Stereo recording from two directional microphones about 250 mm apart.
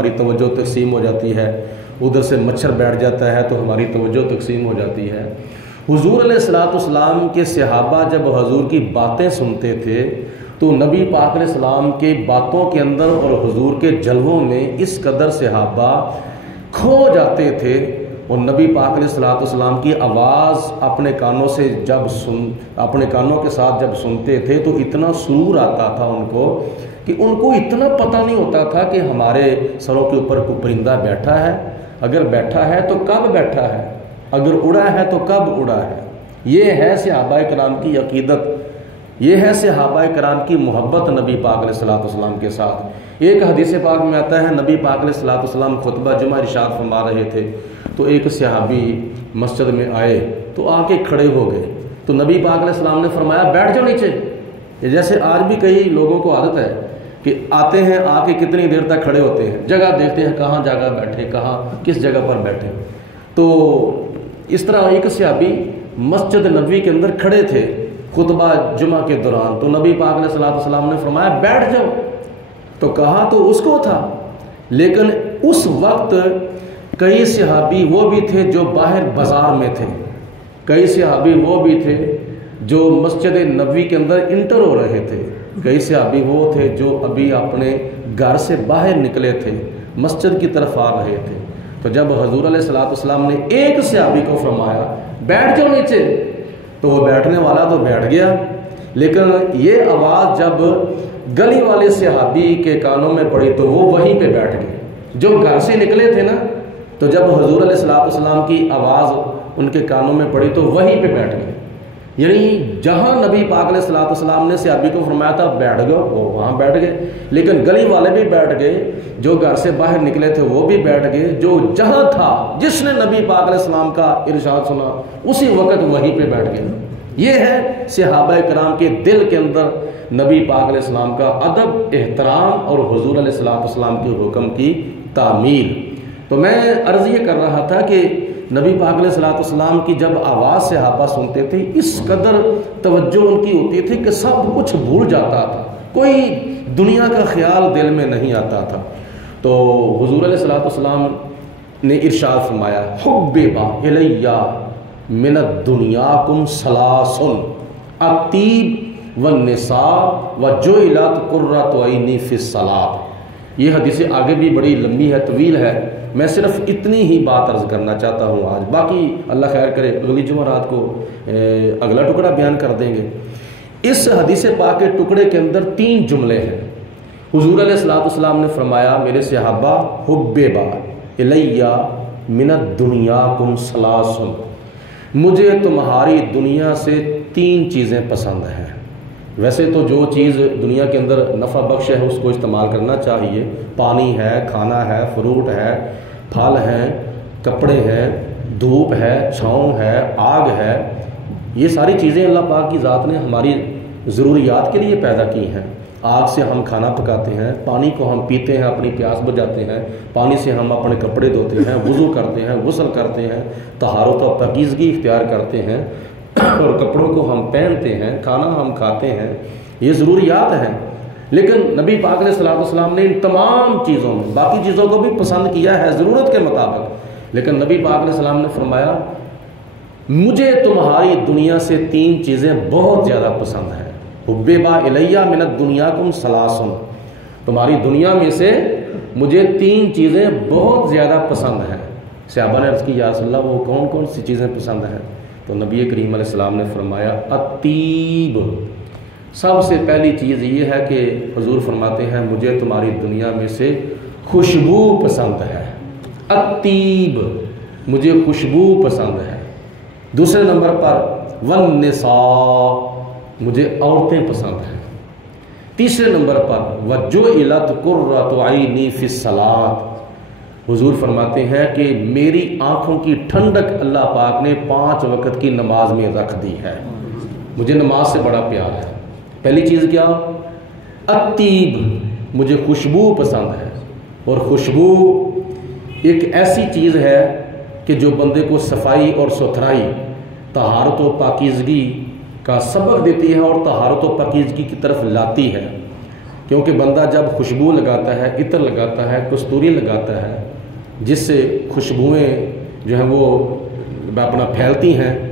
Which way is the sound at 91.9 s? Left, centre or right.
Right.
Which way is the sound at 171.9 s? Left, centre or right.
Right.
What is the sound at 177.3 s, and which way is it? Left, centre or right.
Speech, right.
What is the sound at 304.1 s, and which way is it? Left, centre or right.
A man's voice, right.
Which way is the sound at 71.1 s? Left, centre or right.
Right.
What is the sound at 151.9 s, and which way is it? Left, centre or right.
A man's voice, right.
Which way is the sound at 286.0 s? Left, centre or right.
Right.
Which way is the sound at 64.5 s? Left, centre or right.
Right.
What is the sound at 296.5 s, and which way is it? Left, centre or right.
A man's voice, right.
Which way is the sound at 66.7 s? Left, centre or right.
Right.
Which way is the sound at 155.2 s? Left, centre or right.
Right.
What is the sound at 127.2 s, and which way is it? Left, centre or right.
A man's voice, right.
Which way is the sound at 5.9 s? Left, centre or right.
Right.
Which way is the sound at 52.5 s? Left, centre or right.
Right.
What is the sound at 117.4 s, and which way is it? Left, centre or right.
A man's voice, right.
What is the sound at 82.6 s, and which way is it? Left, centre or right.
Speech, right.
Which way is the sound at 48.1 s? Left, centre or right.
Right.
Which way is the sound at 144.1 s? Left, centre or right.
Right.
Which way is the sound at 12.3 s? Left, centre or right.
Right.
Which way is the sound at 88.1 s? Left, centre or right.
Right.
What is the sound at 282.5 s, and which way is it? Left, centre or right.
A man's voice, right.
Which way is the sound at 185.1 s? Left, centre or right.
Right.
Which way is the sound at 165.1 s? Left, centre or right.
Right.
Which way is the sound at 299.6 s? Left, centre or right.
Right.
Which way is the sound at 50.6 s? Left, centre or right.
Right.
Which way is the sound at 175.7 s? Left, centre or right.
Right.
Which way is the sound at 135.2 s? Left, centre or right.
Right.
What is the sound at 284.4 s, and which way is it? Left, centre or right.
A man's voice, right.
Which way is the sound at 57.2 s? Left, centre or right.
Right.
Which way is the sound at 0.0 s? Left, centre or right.
Right.